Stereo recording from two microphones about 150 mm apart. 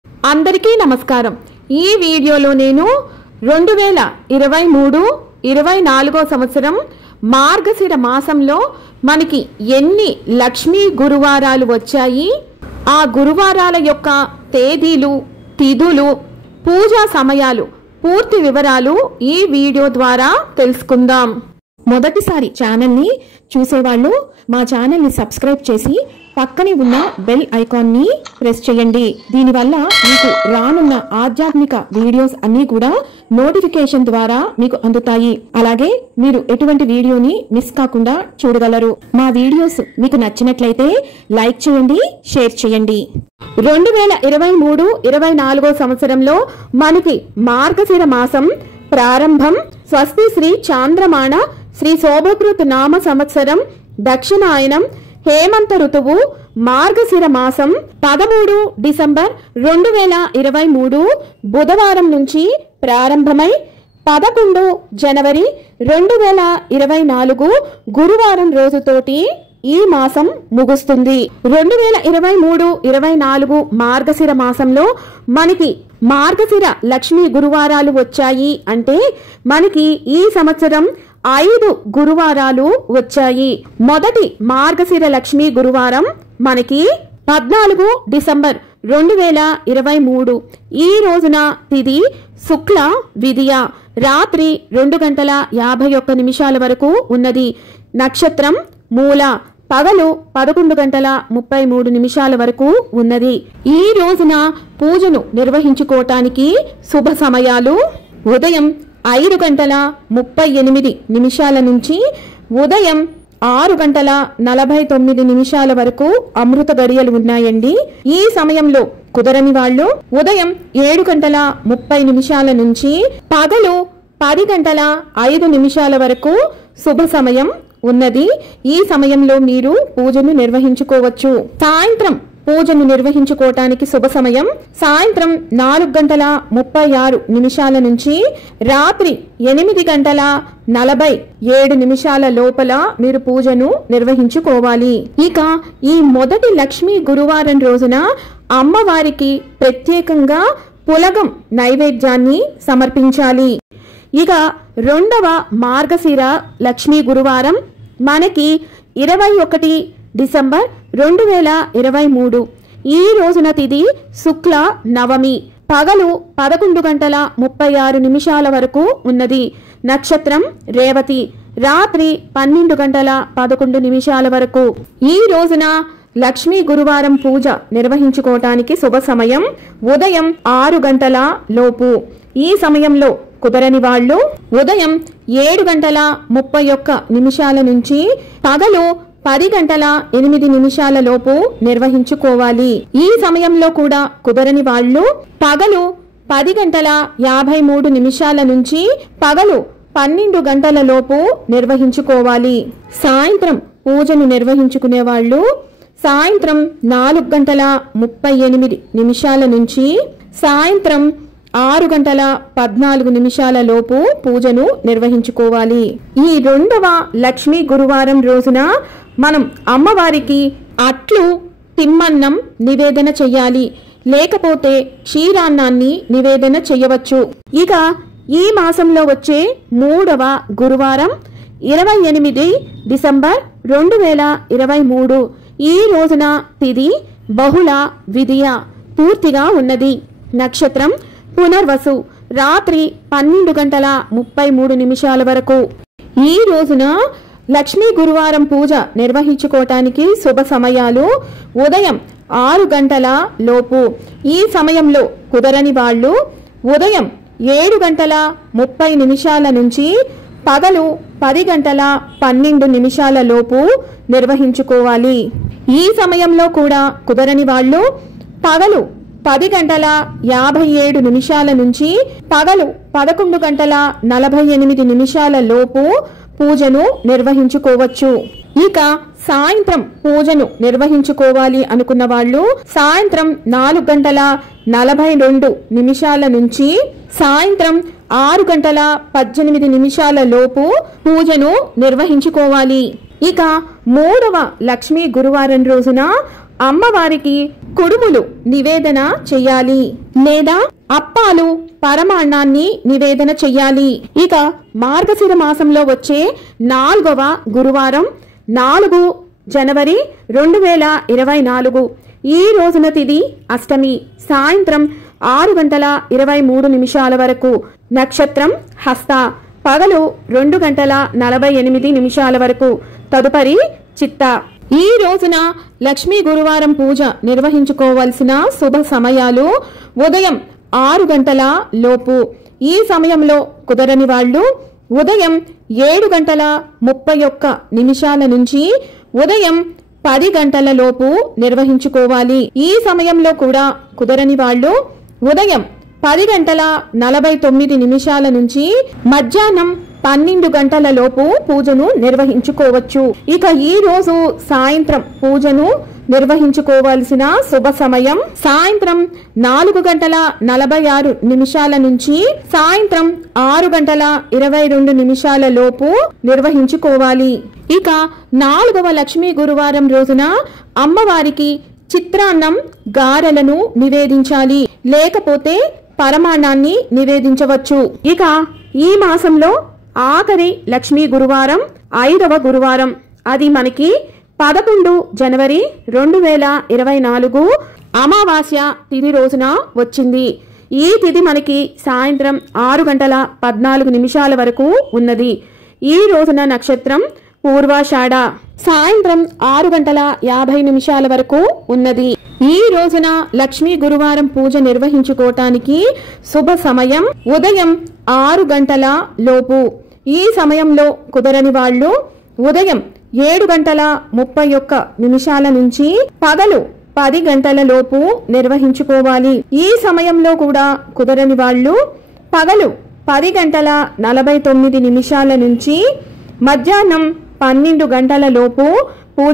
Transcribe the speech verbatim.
అందరికీ నమస్కారం। ఈ వీడియోలో నేను రెండు వేల ఇరవై మూడు ఇరవై నాలుగు సంవత్సరం మార్గశిర మాసంలో మనకి ఎన్ని లక్ష్మీ గురువారాలు వచ్చాయి, ఆ గురువారాల యొక్క తేదీలు, తిథులు, పూజా సమయాలు పూర్తి వివరాలు ఈ వీడియో ద్వారా తెలుసుకుందాం। మొదటిసారి ఛానల్ ని చూసేవాళ్ళు మా ఛానల్ ని సబ్స్క్రైబ్ చేసి పక్కనే ఉన్న బెల్ ఐకాన్ ని ప్రెస్ చేయండి। దీనివల్ల మీకు రానున్న ఆధ్యాత్మిక వీడియోస్ అన్ని కూడా నోటిఫికేషన్ ద్వారా మీకు అందుతాయి। అలాగే మీరు ఎటువంటి వీడియోని మిస్ కాకుండా చూడగలరు। మా వీడియోస్ మీకు నచ్చినట్లయితే లైక్ చేయండి, షేర్ చేయండి। రెండు వేల ఇరవై మూడు ఇరవై నాలుగో సంవత్సరంలో మనకి మార్గశిర మాసం ప్రారంభం స్వస్తి శ్రీ చాంద్రమాణ శ్రీ శోభకృత్ నామ సంవత్సరం దక్షిణాయనం హేమంత ఋతువు మార్గశిర మాసం పదమూడు డిసెంబర్ రెండు వేల ఇరవై మూడు బుధవారం నుంచి ప్రారంభమై పదకొండు జనవరి రెండు వేల ఇరవై నాలుగు గురువారం రోజుతోటి ఈ మాసం ముగుస్తుంది। రెండు వేల ఇరవై మూడు ఇరవై నాలుగు మార్గశిర మాసంలో మనకి మార్గశిర లక్ష్మీ గురువారాలు వచ్చాయి అంటే మనకి ఈ సంవత్సరం ఐదు గురువారాలు వచ్చాయి। మొదటి మార్గశిర లక్ష్మీ గురువారం మనకి పద్నాలుగు డిసెంబర్ రెండు వేల ఇరవై మూడు ఈ రోజున తిథి శుక్ల విదియ రాత్రి రెండు గంటల యాభై ఒక్క నిమిషాల వరకు ఉన్నది। నక్షత్రం మూల పగలు పదకొండు గంటల ముప్పై మూడు నిమిషాల వరకు ఉన్నది। ఈ రోజున పూజను నిర్వహించుకోవటానికి శుభ సమయాలు ఉదయం ఐదు గంటల ముప్పై ఎనిమిది నిమిషాల నుంచి ఉదయం ఆరు గంటల నలభై తొమ్మిది నిమిషాల వరకు అమృత గడియలు ఉన్నాయండి। ఈ సమయంలో కుదరని వాళ్ళు ఉదయం ఏడు గంటల ముప్పై నిమిషాల నుంచి పగలు పది గంటల ఐదు నిమిషాల వరకు శుభ సమయం ఉన్నది। ఈ సమయంలో మీరు పూజను నిర్వహించుకోవచ్చు। సాయంత్రం పూజను నిర్వహించుకోవటానికి శుభ సమయం సాయంత్రం నాలుగు గంటల ముప్పై ఆరు నిమిషాల నుంచి రాత్రి ఎనిమిది గంటల నలభై ఏడు నిమిషాల లోపల మీరు పూజను నిర్వహించుకోవాలి। ఇక ఈ మొదటి లక్ష్మీ గురువారం రోజున అమ్మవారికి ప్రత్యేకంగా పులగం నైవేద్యాన్ని సమర్పించాలి। ఇక రెండవ మార్గశిర లక్ష్మీ గురువారం మనకి ఇరవై ఒకటి డిసెంబర్ రెండు వేల ఇరవై మూడు ఈ రోజున తిథి శుక్ల నవమి పగలు పదకొండు గంటల ముప్పై ఆరు నిమిషాల వరకు ఉన్నది। నక్షత్రం రేవతి రాత్రి పన్నెండు గంటల పదకొండు నిమిషాల వరకు। ఈ రోజున లక్ష్మీ గురువారం పూజ నిర్వహించుకోవటానికి శుభ సమయం ఉదయం ఆరు గంటల లోపు। ఈ సమయంలో కుదరని వాళ్ళు ఉదయం ఏడు గంటల ముప్పై ఒక్క నిమిషాల నుంచి పగలు పది గంటల ఎనిమిది నిమిషాల లోపు నిర్వహించుకోవాలి। ఈ సమయంలో కూడా కుదరని వాళ్ళు పగలు పది గంటల యాభై మూడు నిమిషాల నుంచి పగలు పన్నెండు గంటల లోపు నిర్వహించుకోవాలి। సాయంత్రం పూజను నిర్వహించుకునే వాళ్ళు సాయంత్రం నాలుగు గంటల ముప్పై ఎనిమిది నిమిషాల నుంచి సాయంత్రం ఆరు గంటల పద్నాలుగు నిమిషాల లోపు పూజను నిర్వహించుకోవాలి। ఈ రెండవ లక్ష్మీ గురువారం రోజున మనం అమ్మవారికి అట్లు తిమ్మన్నం నివేదన చెయ్యాలి, లేకపోతే క్షీరాన్నాన్ని నివేదన చెయ్యవచ్చు। ఇక ఈ మాసంలో వచ్చే మూడవ గురువారం ఇరవై ఎనిమిది డిసెంబర్ రెండు వేల ఇరవై మూడు. ఈ రోజున తిథి బహుళ విధియ పూర్తిగా ఉన్నది. నక్షత్రం పునర్వసు రాత్రి పన్నెండు గంటల ముప్పై మూడు నిమిషాల వరకు. ఈ రోజున లక్ష్మీ గురువారం పూజ నిర్వహించుకోవటానికి శుభ సమయాలు ఉదయం ఆరు గంటల లోపు. ఈ సమయంలో కుదరని వాళ్ళు ఉదయం ఏడు గంటల ముప్పై నిమిషాల నుంచి పగలు పది గంటల పన్నెండు నిమిషాల లోపు నిర్వహించుకోవాలి. ఈ సమయంలో కూడా కుదరని వాళ్ళు పగలు పది గంటల యాభై ఏడు నిమిషాల నుంచి పగలు పదకొండు గంటల నలభై ఎనిమిది నిమిషాల లోపు పూజను నిర్వహించుకోవచ్చు. ఇక సాయంత్రం పూజను నిర్వహించుకోవాలి అనుకున్న వాళ్ళు సాయంత్రం నాలుగు గంటల నలభై రెండు నిమిషాల నుంచి సాయంత్రం ఆరు గంటల పద్దెనిమిది నిమిషాల లోపు పూజను నిర్వహించుకోవాలి. ఇక మూడవ లక్ష్మీ గురువారం రోజున అమ్మవారికి కుడుములు నివేదన చెయ్యాలి లేదా అప్పాలు పరమాన్నాన్ని నివేదన చెయ్యాలి. ఇక మార్గశిర మాసంలో వచ్చే నాలుగవ గురువారం నాలుగు జనవరి రెండు వేల ఇరవై నాలుగు. ఈ రోజున తిథి అష్టమి సాయంత్రం ఆరు గంటల ఇరవై మూడు నిమిషాల వరకు. నక్షత్రం హస్త పగలు రెండు గంటల నలభై ఎనిమిది నిమిషాల వరకు. తదుపరి చిత్త. ఈ రోజున లక్ష్మీ గురువారం పూజ నిర్వహించుకోవాల్సిన శుభ సమయాలు ఉదయం ఆరు గంటల లోపు. ఈ సమయంలో కుదరని వాళ్ళు ఉదయం ఏడు గంటల ముప్పై ఒక్క నిమిషాల నుంచి ఉదయం పది గంటల లోపు నిర్వహించుకోవాలి. ఈ సమయంలో కూడా కుదరని వాళ్ళు ఉదయం పది గంటల నలభై తొమ్మిది నిమిషాల నుంచి మధ్యాహ్నం పన్నెండు గంటల లోపు పూజను నిర్వహించుకోవచ్చు. ఇక ఈ రోజు సాయంత్రం పూజను నిర్వహించుకోవాల్సిన శుభ సమయం సాయంత్రం నాలుగు గంటల నలభై ఆరు నిమిషాల నుంచి సాయంత్రం ఆరు గంటల ఇరవై రెండు నిమిషాల లోపు నిర్వహించుకోవాలి. ఇక నాలుగవ లక్ష్మీ గురువారం రోజున అమ్మవారికి చిత్రాన్నం గారెలను నివేదించాలి లేకపోతే పరమాన్నాన్ని నివేదించవచ్చు. ఇక ఈ మాసంలో ఆఖరి లక్ష్మీ గురువారం ఐదవ గురువారం అది మనకి పదకొండు జనవరి రెండు వేల ఇరవై నాలుగు అమావాస్య తిథి రోజున వచ్చింది. ఈ తిథి మనకి సాయంత్రం ఆరు గంటల పద్నాలుగు నిమిషాల వరకు ఉన్నది. ఈ రోజున నక్షత్రం పూర్వాషాఢ సాయంత్రం ఆరు గంటల యాభై నిమిషాల వరకు ఉన్నది. ఈ రోజున లక్ష్మీ గురువారం పూజ నిర్వహించుకోవటానికి శుభ సమయం ఉదయం ఆరు గంటల లోపు. ఈ సమయంలో కుదరని వాళ్ళు ఉదయం ఏడు గంటల ముప్పై ఒక్క నిమిషాల నుంచి పగలు పది గంటల లోపు నిర్వహించుకోవాలి. ఈ సమయంలో కూడా కుదరని వాళ్ళు పగలు పది గంటల నలభై తొమ్మిది నిమిషాల నుంచి మధ్యాహ్నం పన్నెండు గంటల లోపు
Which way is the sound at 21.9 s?
50° right (ahead or behind).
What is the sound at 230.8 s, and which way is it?
A woman's voice, 20° right (ahead or behind).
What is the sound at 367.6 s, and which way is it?
A woman's voice, 40° right (ahead or behind).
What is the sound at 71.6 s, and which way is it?
A woman's voice, 25° right (ahead or behind).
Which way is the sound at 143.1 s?
20° right (ahead or behind).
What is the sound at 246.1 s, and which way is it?
A woman's voice, 35° right (ahead or behind).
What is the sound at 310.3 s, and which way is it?
A woman's voice, 15° right (ahead or behind).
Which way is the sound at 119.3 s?
25° right (ahead or behind).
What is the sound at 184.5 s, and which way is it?
A woman's voice, 30° right (ahead or behind).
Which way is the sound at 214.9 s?
25° right (ahead or behind).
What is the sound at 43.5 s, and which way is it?
A woman's voice, 30° right (ahead or behind).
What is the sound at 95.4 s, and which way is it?
A woman's voice, 25° right (ahead or behind).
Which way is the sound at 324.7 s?
40° right (ahead or behind).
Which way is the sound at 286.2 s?
20° right (ahead or behind).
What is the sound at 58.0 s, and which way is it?
Speech, 30° right (ahead or behind).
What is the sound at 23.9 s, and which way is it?
A woman's voice, 45° right (ahead or behind).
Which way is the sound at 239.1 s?
25° right (ahead or behind).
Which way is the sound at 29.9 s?
Centre (ahead or behind).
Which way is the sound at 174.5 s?
30° right (ahead or behind).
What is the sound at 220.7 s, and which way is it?
A woman's voice, 40° right (ahead or behind).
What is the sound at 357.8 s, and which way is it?
A woman's voice, 20° right (ahead or behind).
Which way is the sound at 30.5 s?
40° right (ahead or behind).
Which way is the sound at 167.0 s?
20° right (ahead or behind).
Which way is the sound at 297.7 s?
25° right (ahead or behind).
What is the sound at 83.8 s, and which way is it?
A woman's voice, 25° right (ahead or behind).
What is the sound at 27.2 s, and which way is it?
A woman's voice, 50° right (ahead or behind).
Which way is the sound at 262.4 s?
20° right (ahead or behind).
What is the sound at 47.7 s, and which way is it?
Speech, 20° right (ahead or behind).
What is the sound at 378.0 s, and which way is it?
A woman's voice, 10° right (ahead or behind).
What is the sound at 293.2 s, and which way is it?
A woman's voice, 20° right (ahead or behind).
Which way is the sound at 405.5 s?
30° right (ahead or behind).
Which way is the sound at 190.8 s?
25° right (ahead or behind).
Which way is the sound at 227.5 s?
15° right (ahead or behind).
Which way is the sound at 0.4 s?
30° right (ahead or behind).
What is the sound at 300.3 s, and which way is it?
A woman's voice, 30° right (ahead or behind).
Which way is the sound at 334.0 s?
25° right (ahead or behind).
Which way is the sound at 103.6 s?
40° right (ahead or behind).